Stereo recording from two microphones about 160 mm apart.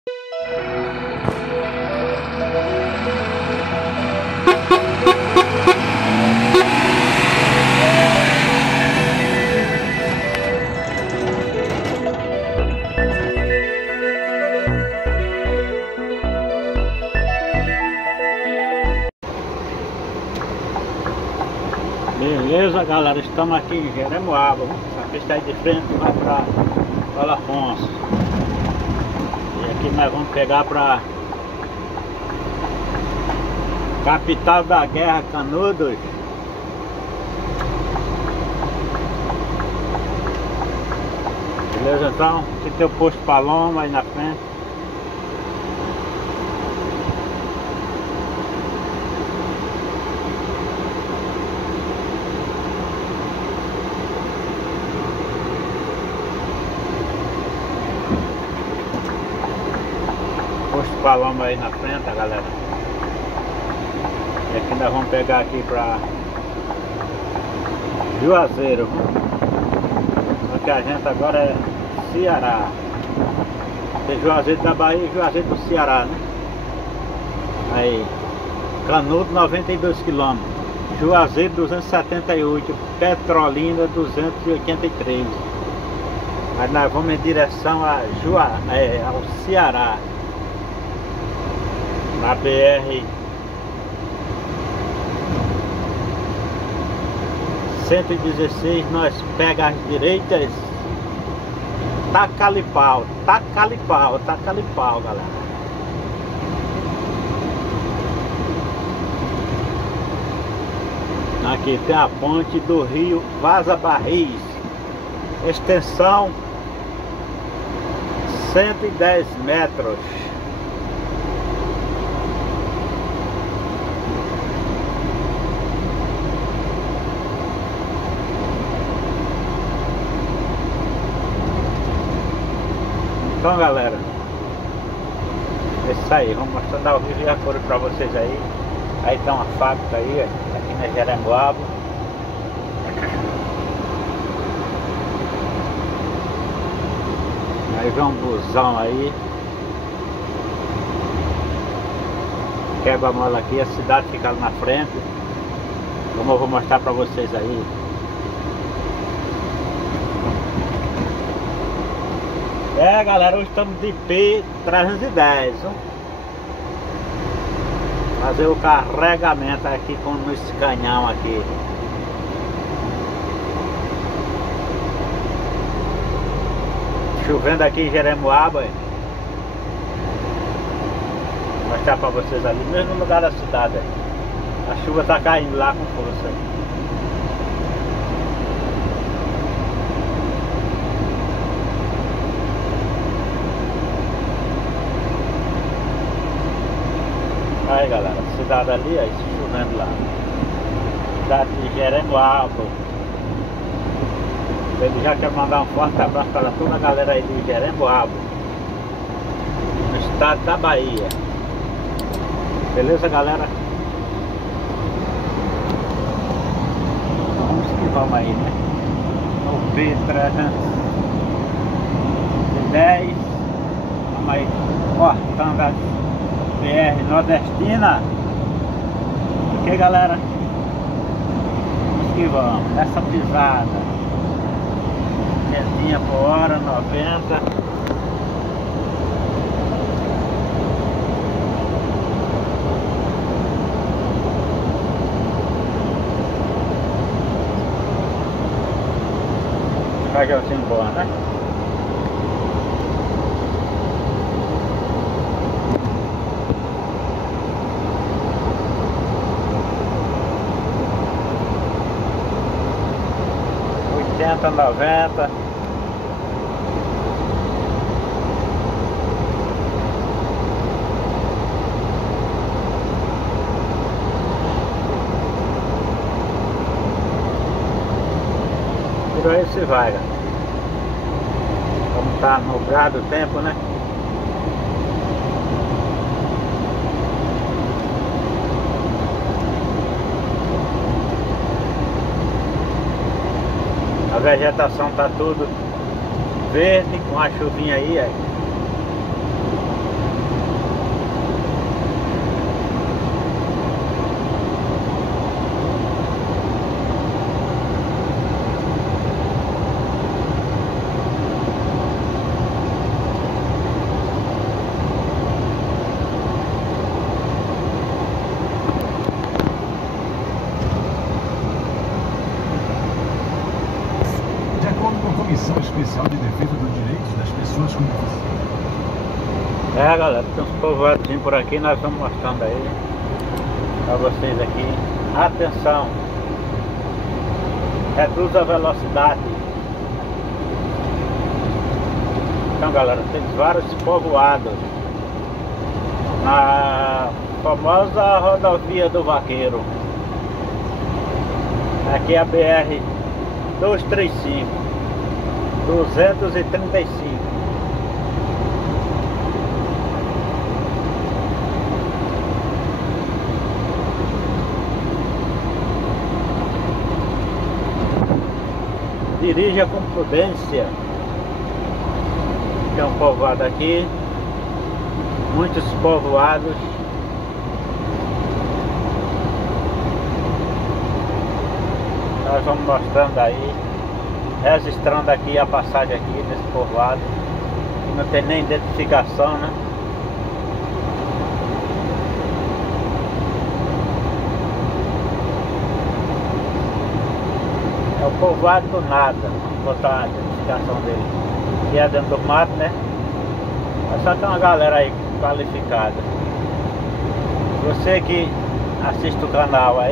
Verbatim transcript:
Beleza, galera, estamos aqui em Jeremoabo. Essa pista aí de frente vai para Paulo Afonso. E aqui nós vamos pegar para capital da guerra, Canudos. Beleza, então aqui tem o posto Paloma aí na frente. Paloma aí na frente, galera. E aqui nós vamos pegar aqui pra Juazeiro. Porque a gente agora é Ceará. Tem Juazeiro da Bahia e Juazeiro do Ceará, né? Aí Canudos noventa e dois quilômetros, Juazeiro duzentos e setenta e oito, Petrolina duzentos e oitenta e três. Mas nós vamos em direção a Jua, é, ao Ceará, na B R cento e dezesseis. Nós pegamos as direitas, Tacalipau, Tacalipau, Tacalipau, galera. Aqui tem a ponte do rio Vaza Barris, extensão cento e dez metros. Então, galera, é isso aí, vamos mostrando ao vivo e a cor pra vocês aí. Aí tá uma fábrica aí, aqui na Jeremoabo. Aí vem um busão aí. Quebra-mola aqui, a cidade fica ali na frente. Como eu vou mostrar pra vocês aí. É, galera, hoje estamos de P trezentos e dez, ó. Fazer o carregamento aqui com esse canhão aqui. Chovendo aqui em Jeremoabo. Vou mostrar pra vocês ali, mesmo lugar da cidade. A chuva tá caindo lá com força. Aí, galera, cidade ali, aí chovendo lá. Cidade de Jeremoabo. Ele já quer mandar um forte abraço para toda a galera aí de Jeremoabo. no estado da Bahia. Beleza, galera? Vamos que vamos aí, né? O B trezentos e dez. Vamos aí cortando a B R nordestina. Ok, galera? Vamos que vamos. Essa pisada. Mesinha por hora, noventa. Devagarzinho bom, né? oitenta, noventa. Por aí se vai, galera. Como tá nublado o tempo, né? A vegetação tá tudo verde, com a chuvinha aí, aí. Comissão Especial de Defesa dos Direitos das Pessoas com Deficiência. É, galera, tem uns povoados por aqui, nós vamos mostrando aí para vocês aqui. Atenção, reduz a velocidade. Então, galera, tem vários povoados na famosa rodovia do Vaqueiro. Aqui é a B R duzentos e trinta e cinco. duzentos e trinta e cinco. Dirija com prudência. Tem um povoado aqui, muitos povoados. Nós vamos mostrando aí, registrando aqui a passagem aqui desse povoado, que não tem nem identificação, né? É o povoado do nada, vamos botar a identificação dele, que é dentro do mato, né? Mas só tem uma galera aí qualificada. Você que assiste o canal aí,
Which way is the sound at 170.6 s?
20° left (ahead or behind).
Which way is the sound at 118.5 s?
25° left (ahead or behind).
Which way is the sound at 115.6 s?
25° left (ahead or behind).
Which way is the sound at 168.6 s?
10° left (ahead or behind).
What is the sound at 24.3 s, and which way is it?
Speech, 15° left (ahead or behind).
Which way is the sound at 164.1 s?
30° left (ahead or behind).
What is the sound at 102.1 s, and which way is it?
Speech, 25° left (ahead or behind).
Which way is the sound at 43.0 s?
25° left (ahead or behind).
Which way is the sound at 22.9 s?
30° left (ahead or behind).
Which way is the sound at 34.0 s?
30° left (ahead or behind).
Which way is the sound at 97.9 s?
25° left (ahead or behind).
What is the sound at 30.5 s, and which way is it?
Speech, 30° left (ahead or behind).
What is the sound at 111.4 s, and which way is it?
Speech, 30° left (ahead or behind).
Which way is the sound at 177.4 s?
20° left (ahead or behind).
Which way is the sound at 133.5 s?
25° left (ahead or behind).